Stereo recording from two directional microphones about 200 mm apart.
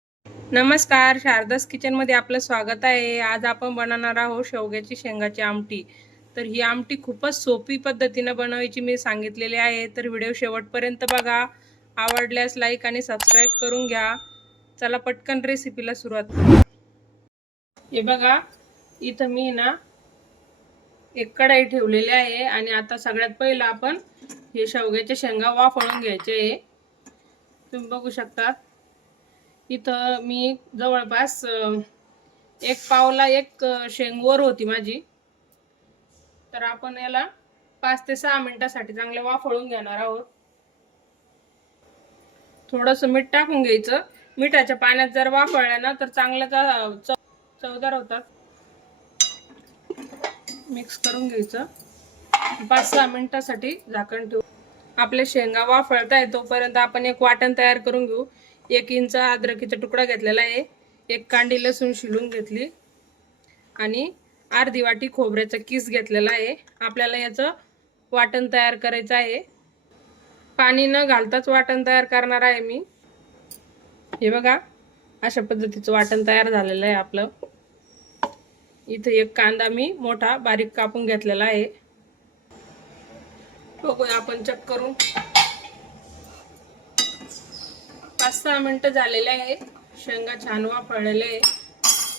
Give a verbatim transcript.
नमस्कार, शारदास किचनमध्ये आपलं स्वागत आहे. आज आपण बनवणार आहोत शेवग्याची शेंगाची आमटी. तर ही आमटी खूपच सोपी पद्धतीने बनवायची मी सांगितलेली आहे. तर व्हिडिओ शेवटपर्यंत बघा. आवडल्यास लाईक आणि सबस्क्राईब करून घ्या. चला पटकन रेसिपीला सुरुवात करूया. हे बघा, इथं मी ना एक कढई ठेवलेली आहे आणि आता सगळ्यात पहिलं आपण हे शेवग्याच्या शेंगा वाफळून घ्यायचे आहे. तुम्ही बघू शकता इथं मी जवळपास एक पावला एक शेंगवर होती माझी. तर आपण याला पाच ते सहा मिनिटासाठी चांगले वाफळून घेणार आहोत. थोडंसं मीठ टाकून घ्यायचं. मिठाच्या पाण्यात जर वाफळल्या ना तर चांगल्या चवदार होतात. मिक्स करून घ्यायचं. पाच सहा मिनिटासाठी झाकण ठेवू. आपले शेंगा वाफळत आहे तोपर्यंत आपण एक वाटण तयार करून घेऊ. एक इंच अद्रकीचा तुकडा घेतलेला आहे. एक कांडी लसूण शिलून घेतली आणि अर्धी वाटी खोबऱ्याचा किस घेतलेला आहे. आपल्याला याचं वाटण तयार करायचं आहे. पाणी न घालताच वाटण तयार करणार आहे मी. हे बघा, अशा पद्धतीचं वाटण तयार झालेलं आहे आपलं. इथे एक कांदा मी मोठा बारीक कापून घेतलेला आहे. बघूया आपण चेक करून. पाच सहा मिनिटं झालेले आहे. शेंगा छान वाफळलेले आहे.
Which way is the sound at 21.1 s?
45° right (ahead or behind).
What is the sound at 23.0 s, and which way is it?
A woman's voice, 50° right (ahead or behind).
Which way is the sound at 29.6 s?
50° right (ahead or behind).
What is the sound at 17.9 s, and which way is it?
Speech, 35° right (ahead or behind).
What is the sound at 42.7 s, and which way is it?
A woman's voice, 50° right (ahead or behind).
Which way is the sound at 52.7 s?
55° right (ahead or behind).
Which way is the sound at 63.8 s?
45° right (ahead or behind).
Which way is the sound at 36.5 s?
50° right (ahead or behind).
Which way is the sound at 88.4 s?
55° right (ahead or behind).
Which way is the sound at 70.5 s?
45° right (ahead or behind).